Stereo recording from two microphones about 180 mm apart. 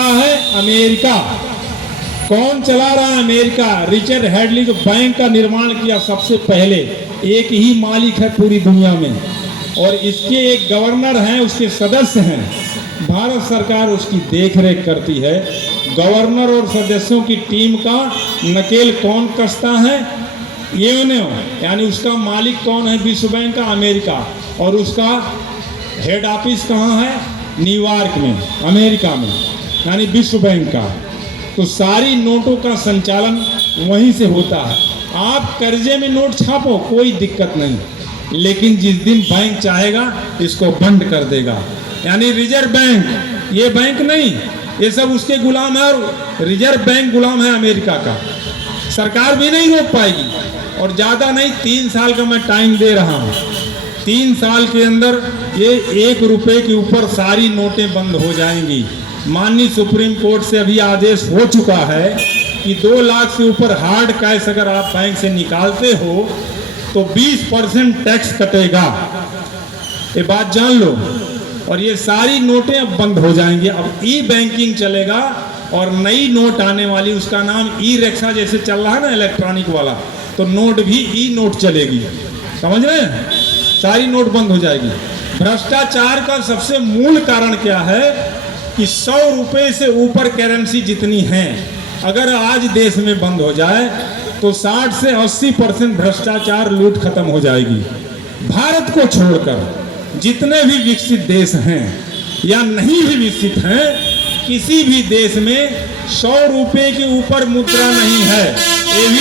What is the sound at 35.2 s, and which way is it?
A man's voice, 30° right (ahead or behind).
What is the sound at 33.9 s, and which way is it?
Speech, 50° right (ahead or behind).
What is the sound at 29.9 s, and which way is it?
A man's voice, 30° right (ahead or behind).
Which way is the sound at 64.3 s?
30° right (ahead or behind).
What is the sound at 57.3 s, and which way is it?
A man's voice, 30° right (ahead or behind).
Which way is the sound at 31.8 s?
30° right (ahead or behind).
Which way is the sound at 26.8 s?
30° right (ahead or behind).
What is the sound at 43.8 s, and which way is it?
A man's voice, 30° right (ahead or behind).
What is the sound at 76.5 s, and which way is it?
A man's voice, 30° right (ahead or behind).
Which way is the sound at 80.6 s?
25° right (ahead or behind).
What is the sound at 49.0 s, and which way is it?
A man's voice, 25° right (ahead or behind).